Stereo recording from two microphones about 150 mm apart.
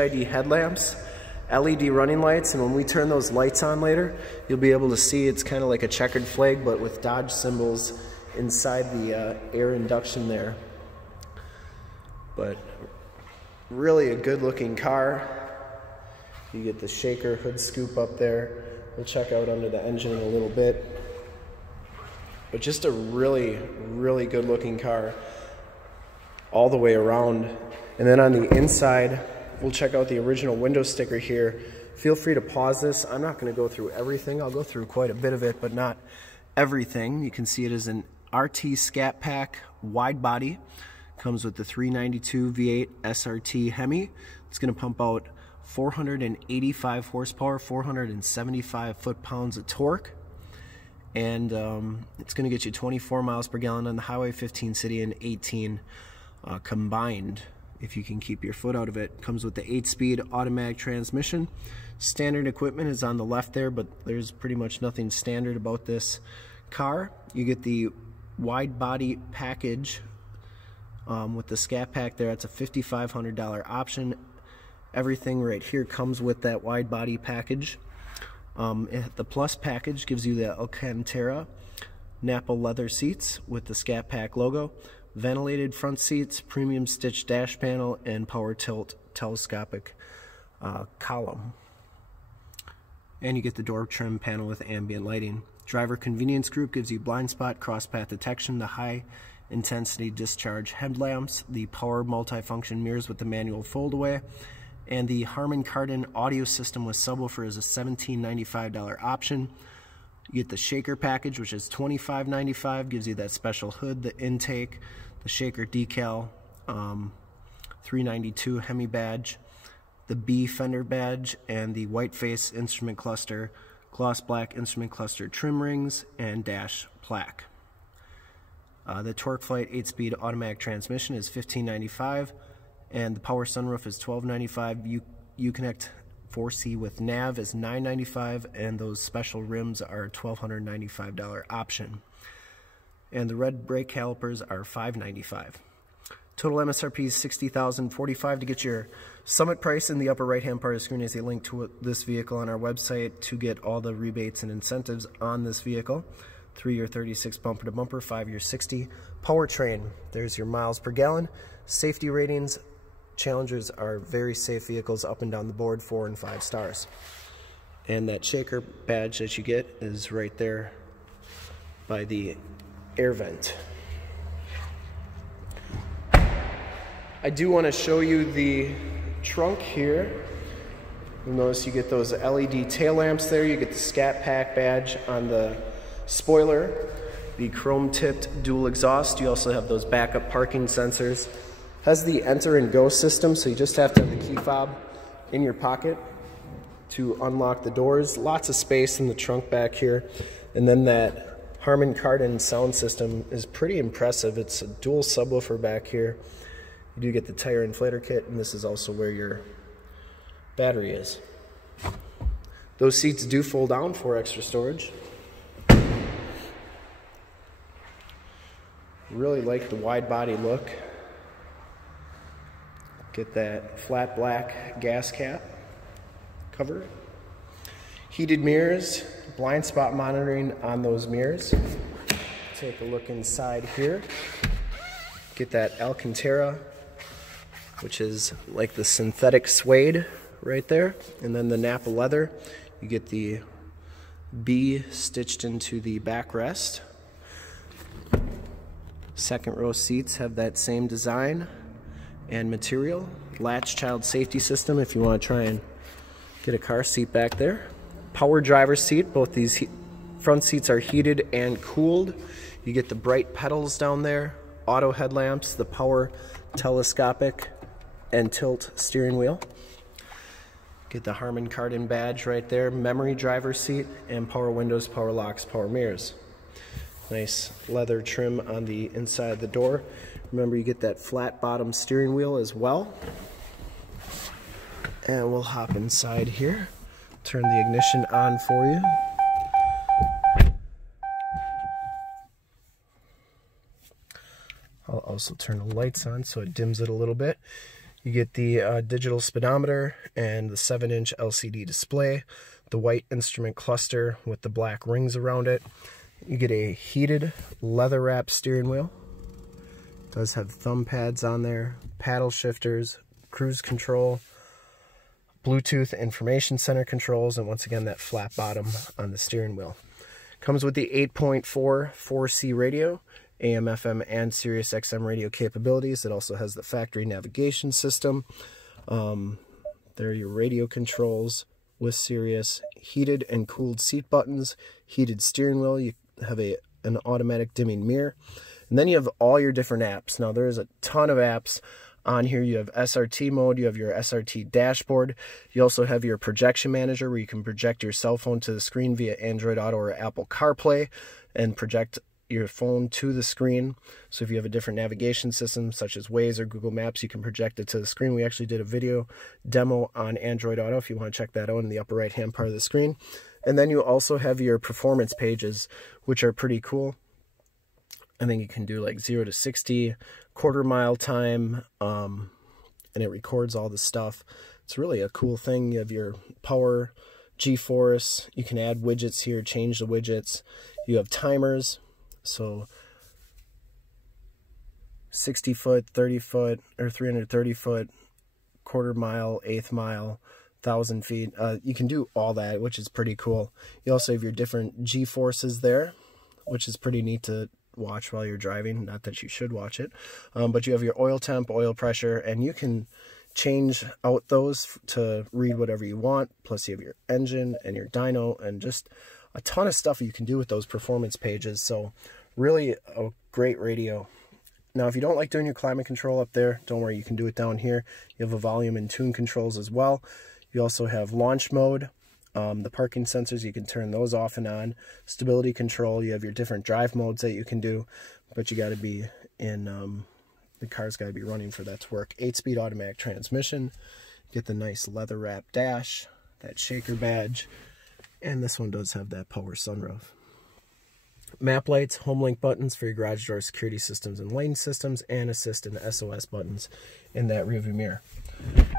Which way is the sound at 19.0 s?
40° left (ahead or behind).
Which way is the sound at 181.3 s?
5° left (ahead or behind).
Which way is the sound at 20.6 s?
30° left (ahead or behind).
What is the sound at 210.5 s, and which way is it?
Speech, 40° left (ahead or behind).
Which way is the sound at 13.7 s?
Centre (ahead or behind).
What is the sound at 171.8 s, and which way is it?
Speech, centre (ahead or behind).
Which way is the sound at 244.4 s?
Centre (ahead or behind).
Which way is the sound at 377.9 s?
35° left (ahead or behind).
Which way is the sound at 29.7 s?
Centre (ahead or behind).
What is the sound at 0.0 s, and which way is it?
A man's voice, 15° left (ahead or behind).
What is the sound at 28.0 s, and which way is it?
Speech, 15° right (ahead or behind).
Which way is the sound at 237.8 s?
Centre (ahead or behind).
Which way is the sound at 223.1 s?
5° left (ahead or behind).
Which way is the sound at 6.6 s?
25° left (ahead or behind).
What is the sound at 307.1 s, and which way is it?
Speech, 10° left (ahead or behind).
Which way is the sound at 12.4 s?
5° right (ahead or behind).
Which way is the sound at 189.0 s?
5° left (ahead or behind).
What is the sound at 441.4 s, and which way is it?
Speech, 15° left (ahead or behind).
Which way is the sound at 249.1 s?
5° left (ahead or behind).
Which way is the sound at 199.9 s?
35° left (ahead or behind).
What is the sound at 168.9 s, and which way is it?
Speech, 5° left (ahead or behind).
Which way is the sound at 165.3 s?
20° left (ahead or behind).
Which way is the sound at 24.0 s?
Centre (ahead or behind).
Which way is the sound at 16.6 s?
20° left (ahead or behind).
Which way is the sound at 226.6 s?
5° right (ahead or behind).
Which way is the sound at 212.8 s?
5° left (ahead or behind).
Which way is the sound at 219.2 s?
5° left (ahead or behind).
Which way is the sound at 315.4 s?
10° left (ahead or behind).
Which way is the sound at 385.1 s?
15° left (ahead or behind).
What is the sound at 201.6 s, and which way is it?
Speech, 15° left (ahead or behind).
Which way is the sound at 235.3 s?
Centre (ahead or behind).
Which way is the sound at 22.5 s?
5° left (ahead or behind).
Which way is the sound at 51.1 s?
10° left (ahead or behind).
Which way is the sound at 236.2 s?
5° left (ahead or behind).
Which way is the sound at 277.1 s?
Centre (ahead or behind).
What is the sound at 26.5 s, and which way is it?
Speech, centre (ahead or behind).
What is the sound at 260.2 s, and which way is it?
Speech, 10° left (ahead or behind).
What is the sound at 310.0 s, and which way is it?
Speech, 20° left (ahead or behind).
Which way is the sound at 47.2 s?
10° left (ahead or behind).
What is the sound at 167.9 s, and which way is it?
Speech, 40° left (ahead or behind).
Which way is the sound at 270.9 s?
Centre (ahead or behind).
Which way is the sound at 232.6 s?
30° right (ahead or behind).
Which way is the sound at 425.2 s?
20° left (ahead or behind).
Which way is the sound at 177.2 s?
Centre (ahead or behind).